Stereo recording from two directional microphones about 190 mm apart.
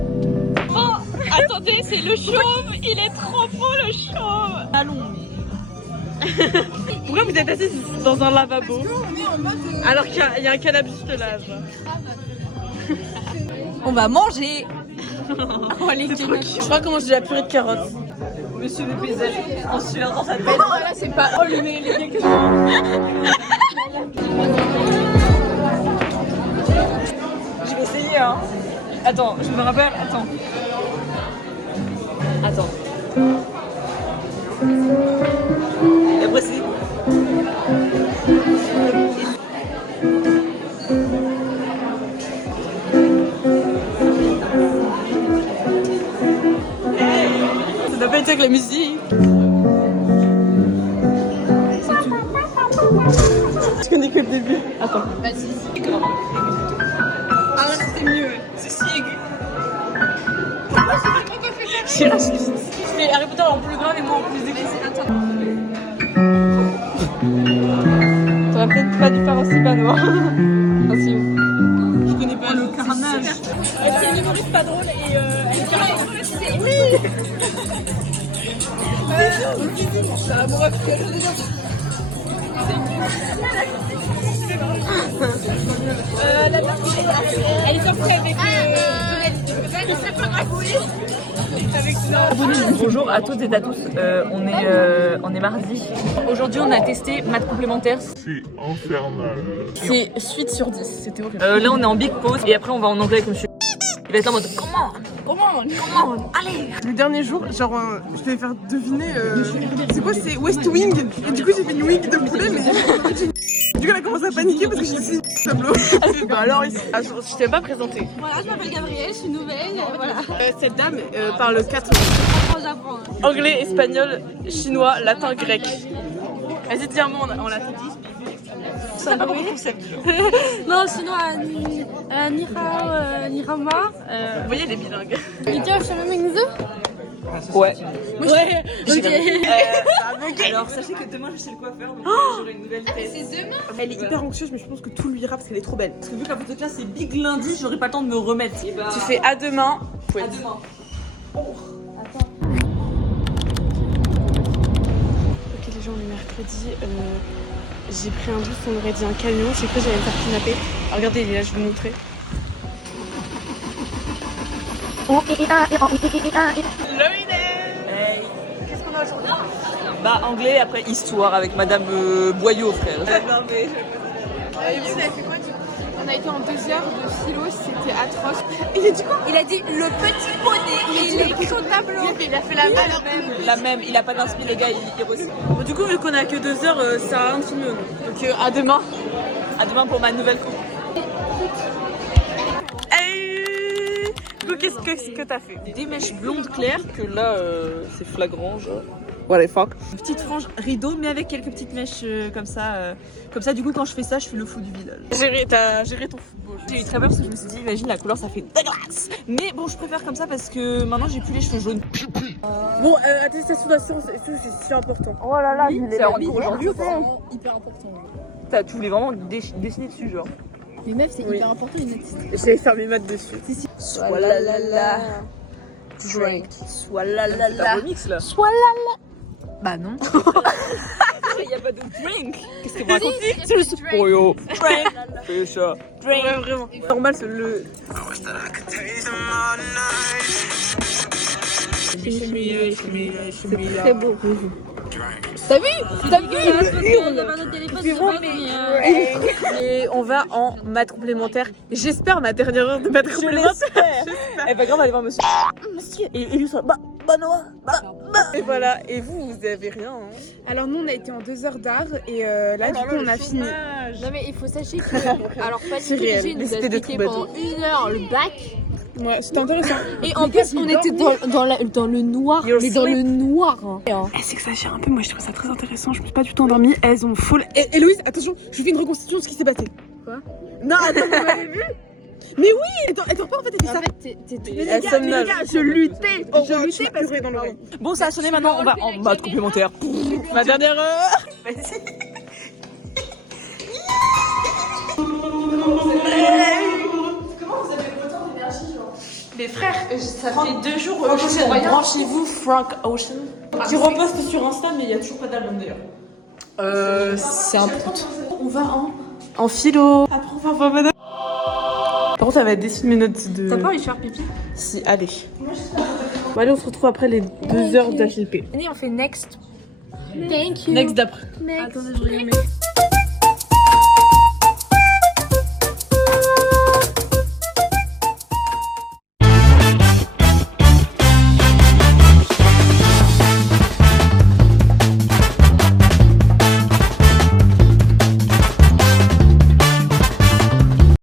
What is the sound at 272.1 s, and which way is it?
Speech, 15° left (ahead or behind).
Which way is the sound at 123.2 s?
Centre (ahead or behind).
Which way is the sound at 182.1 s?
15° right (ahead or behind).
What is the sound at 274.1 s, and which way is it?
Speech, 55° left (ahead or behind).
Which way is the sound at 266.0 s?
40° left (ahead or behind).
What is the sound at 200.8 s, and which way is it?
Speech, 35° left (ahead or behind).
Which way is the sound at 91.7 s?
50° left (ahead or behind).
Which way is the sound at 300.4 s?
Centre (ahead or behind).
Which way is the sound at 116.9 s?
Centre (ahead or behind).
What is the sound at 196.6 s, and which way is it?
Speech, centre (ahead or behind).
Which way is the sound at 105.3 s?
45° left (ahead or behind).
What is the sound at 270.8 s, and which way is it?
A woman's voice, 20° left (ahead or behind).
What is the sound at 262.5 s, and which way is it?
Speech, 35° left (ahead or behind).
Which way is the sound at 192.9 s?
5° left (ahead or behind).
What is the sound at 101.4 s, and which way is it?
A man's voice, 5° left (ahead or behind).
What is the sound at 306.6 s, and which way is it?
A woman's voice, 15° left (ahead or behind).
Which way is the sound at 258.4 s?
10° left (ahead or behind).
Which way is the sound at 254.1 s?
35° left (ahead or behind).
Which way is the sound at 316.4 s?
Centre (ahead or behind).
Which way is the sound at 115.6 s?
20° left (ahead or behind).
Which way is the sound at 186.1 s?
90° right.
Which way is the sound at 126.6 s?
Centre (ahead or behind).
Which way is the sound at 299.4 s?
Centre (ahead or behind).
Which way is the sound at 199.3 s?
15° right (ahead or behind).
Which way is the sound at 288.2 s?
45° left (ahead or behind).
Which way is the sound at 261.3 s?
25° left (ahead or behind).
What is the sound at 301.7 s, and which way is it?
A woman's voice, 20° left (ahead or behind).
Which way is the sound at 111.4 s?
15° left (ahead or behind).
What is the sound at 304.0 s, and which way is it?
A woman's voice, 35° left (ahead or behind).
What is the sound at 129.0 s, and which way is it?
Speech, 35° left (ahead or behind).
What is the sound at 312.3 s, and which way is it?
A woman's voice, 15° left (ahead or behind).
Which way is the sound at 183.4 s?
30° right (ahead or behind).